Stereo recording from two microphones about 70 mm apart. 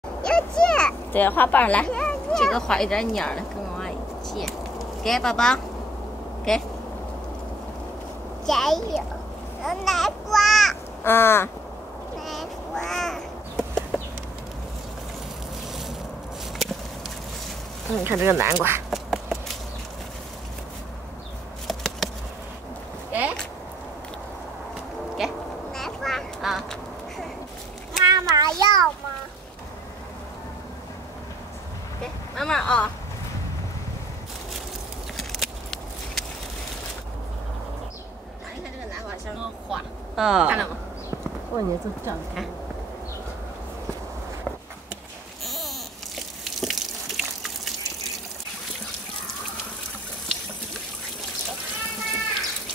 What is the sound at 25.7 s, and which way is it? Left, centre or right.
Duck, centre.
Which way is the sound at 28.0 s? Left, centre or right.
Right.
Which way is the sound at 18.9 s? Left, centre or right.
Centre.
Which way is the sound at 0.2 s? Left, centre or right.
Centre.